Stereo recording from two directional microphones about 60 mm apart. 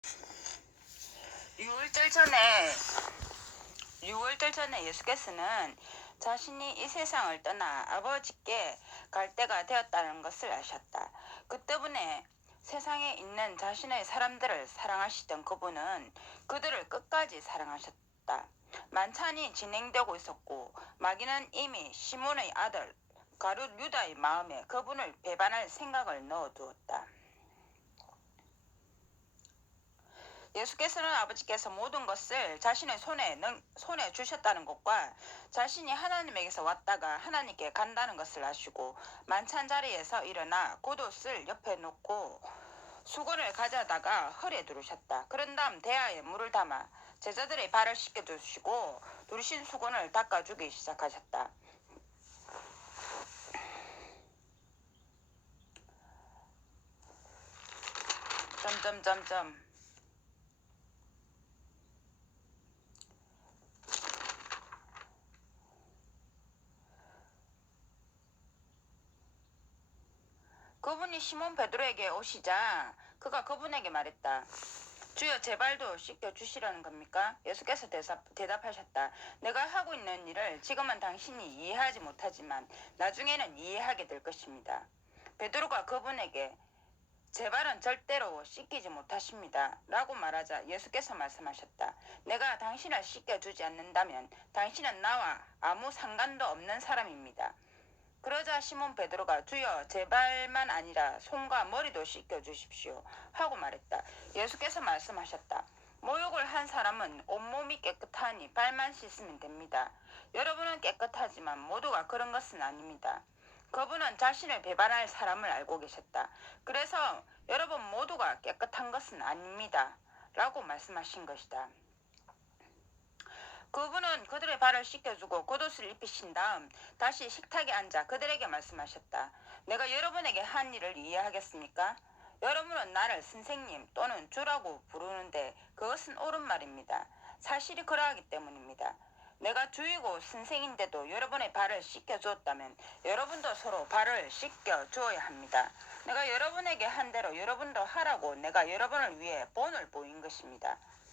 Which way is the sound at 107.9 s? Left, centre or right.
Left.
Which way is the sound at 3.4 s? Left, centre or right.
Centre.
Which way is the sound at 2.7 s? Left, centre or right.
Left.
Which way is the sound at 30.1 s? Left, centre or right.
Left.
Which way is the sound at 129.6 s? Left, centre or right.
Centre.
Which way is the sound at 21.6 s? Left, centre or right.
Centre.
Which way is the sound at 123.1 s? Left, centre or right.
Left.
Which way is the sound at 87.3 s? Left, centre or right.
Left.